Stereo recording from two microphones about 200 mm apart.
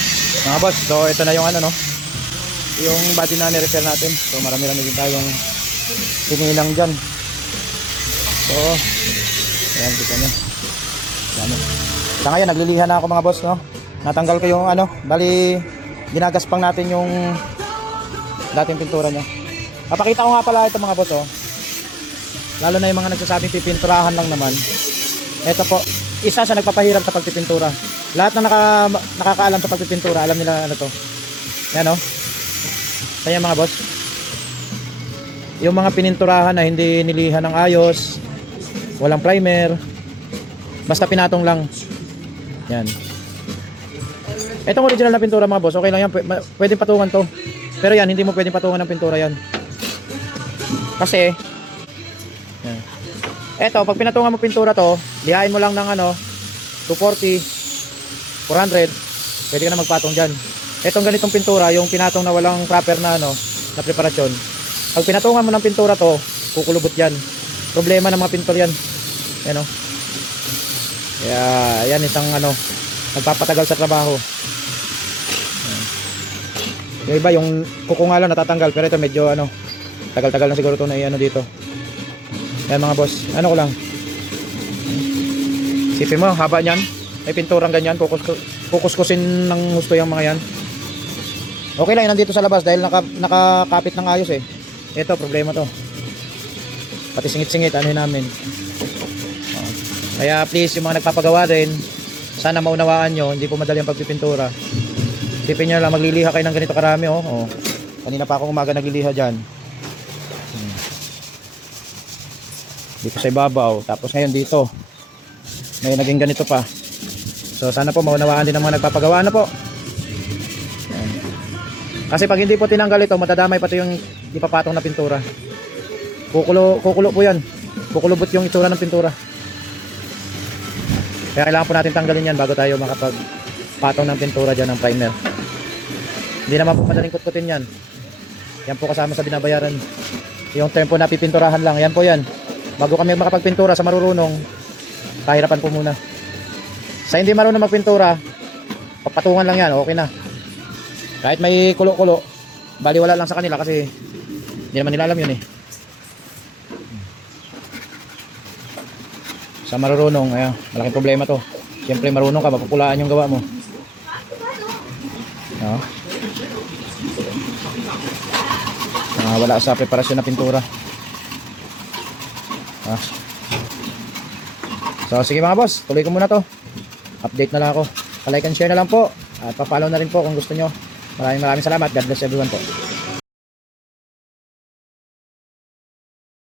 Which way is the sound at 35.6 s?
15° left (ahead or behind).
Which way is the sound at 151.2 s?
25° left (ahead or behind).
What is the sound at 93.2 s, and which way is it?
Speech, 20° left (ahead or behind).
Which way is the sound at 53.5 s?
15° left (ahead or behind).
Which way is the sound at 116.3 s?
5° left (ahead or behind).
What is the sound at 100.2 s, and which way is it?
Speech, 10° right (ahead or behind).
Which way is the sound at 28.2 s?
15° left (ahead or behind).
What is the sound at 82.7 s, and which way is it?
Speech, 20° left (ahead or behind).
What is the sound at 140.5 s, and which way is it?
Speech, 15° left (ahead or behind).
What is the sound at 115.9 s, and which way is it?
Speech, 15° left (ahead or behind).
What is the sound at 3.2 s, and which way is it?
Speech, 5° left (ahead or behind).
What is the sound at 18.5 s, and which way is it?
A man's voice, 25° left (ahead or behind).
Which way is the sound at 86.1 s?
5° left (ahead or behind).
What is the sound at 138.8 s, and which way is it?
Speech, 15° left (ahead or behind).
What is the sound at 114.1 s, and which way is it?
Speech, 15° left (ahead or behind).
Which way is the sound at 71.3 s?
10° left (ahead or behind).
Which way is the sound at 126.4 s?
20° left (ahead or behind).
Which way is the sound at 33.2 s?
10° left (ahead or behind).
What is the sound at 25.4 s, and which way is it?
Speech, 20° left (ahead or behind).